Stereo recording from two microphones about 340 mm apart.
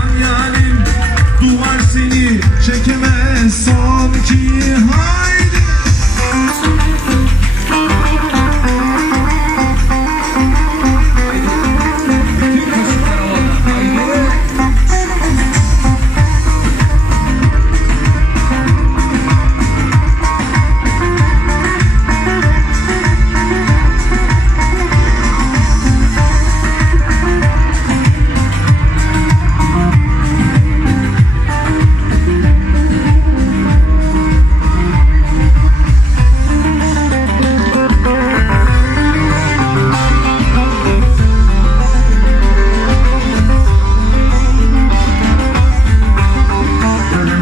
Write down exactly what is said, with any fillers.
Yanim duvar seni çekemez sanki. Haydi.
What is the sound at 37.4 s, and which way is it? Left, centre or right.
Music, centre.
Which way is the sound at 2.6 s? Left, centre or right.
Centre.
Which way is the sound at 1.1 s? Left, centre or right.
Centre.